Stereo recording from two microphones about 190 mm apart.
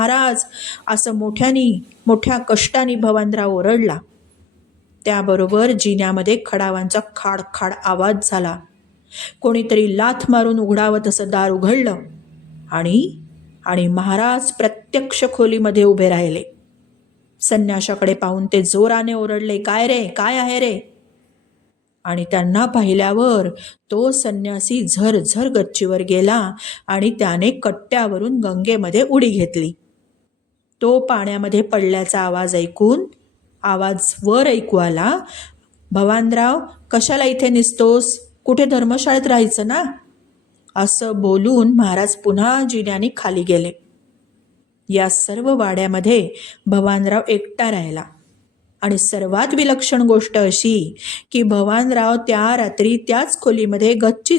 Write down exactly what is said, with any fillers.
महाराज असं मोठ्यानी मोठ्या कष्टाने भवानराव ओरडला. त्याबरोबर जिन्यामध्ये खडावांचा खाडखाड आवाज झाला. कोणीतरी लाथ मारून उघडावं तसं दार उघडलं आणि आणि महाराज प्रत्यक्ष खोलीमध्ये उभे राहिले. संन्याशाकडे पाहून ते जोराने ओरडले, काय रे, काय आहे रे? आणि त्यांना पाहिल्यावर तो संन्यासी झरझर गच्चीवर गेला आणि त्याने कट्ट्यावरून गंगेमध्ये उडी घेतली. तो पाण्यामध्ये पडल्याचा आवाज ऐकून आवाज वर ऐकू आला, भवानराव कशाला इथे निसतोस, कुठे धर्मशाळेत राहायचं ना? असं बोलून महाराज पुन्हा जिन्याने खाली गेले. या सर्व वाड्यामध्ये भवानराव एकटा राहिला. आणि सर्वात विलक्षण गोष्ट अशी की भवानराव त्या रात्री त्याच खोलीमध्ये गच्ची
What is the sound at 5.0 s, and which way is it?
A woman's voice, 30° left (ahead or behind).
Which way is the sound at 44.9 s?
30° left (ahead or behind).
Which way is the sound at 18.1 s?
30° left (ahead or behind).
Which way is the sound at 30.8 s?
30° left (ahead or behind).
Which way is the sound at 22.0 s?
30° left (ahead or behind).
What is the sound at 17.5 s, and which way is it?
Speech, 30° left (ahead or behind).